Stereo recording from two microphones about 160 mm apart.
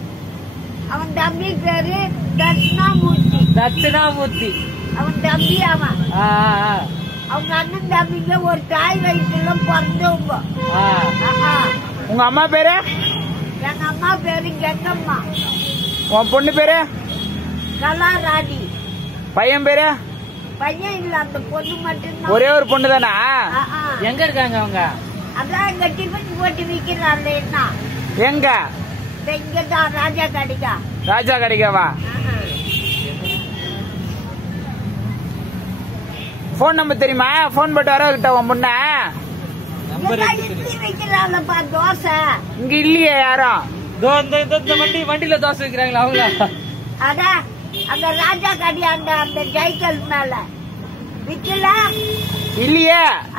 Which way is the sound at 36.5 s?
20° right (ahead or behind).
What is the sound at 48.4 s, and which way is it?
A man's voice, 10° right (ahead or behind).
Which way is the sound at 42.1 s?
10° right (ahead or behind).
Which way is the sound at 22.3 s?
15° right (ahead or behind).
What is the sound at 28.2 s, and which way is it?
Speech, 20° right (ahead or behind).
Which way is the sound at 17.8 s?
10° right (ahead or behind).